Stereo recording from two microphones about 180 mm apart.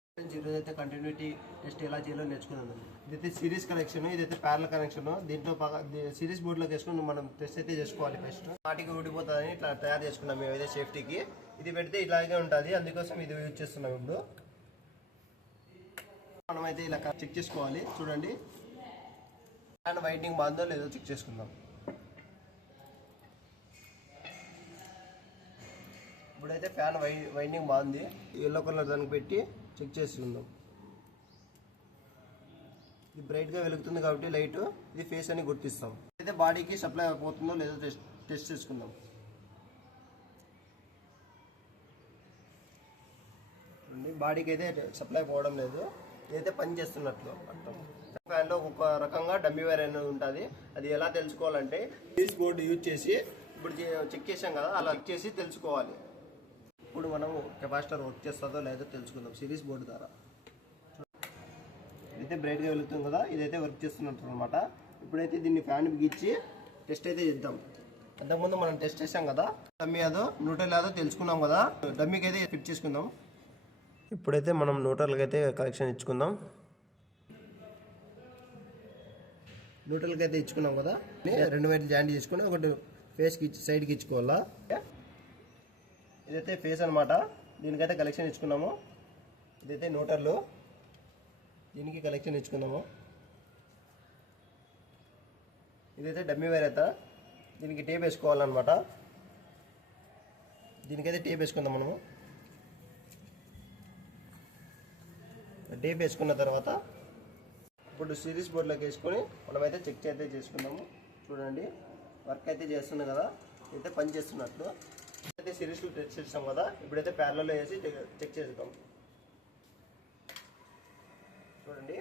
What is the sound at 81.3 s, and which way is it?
A man's voice, 60° right (ahead or behind).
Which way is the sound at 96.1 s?
10° right (ahead or behind).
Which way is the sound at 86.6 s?
15° right (ahead or behind).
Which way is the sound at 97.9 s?
15° right (ahead or behind).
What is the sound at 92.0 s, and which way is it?
Speech, 50° right (ahead or behind).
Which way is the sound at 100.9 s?
60° right (ahead or behind).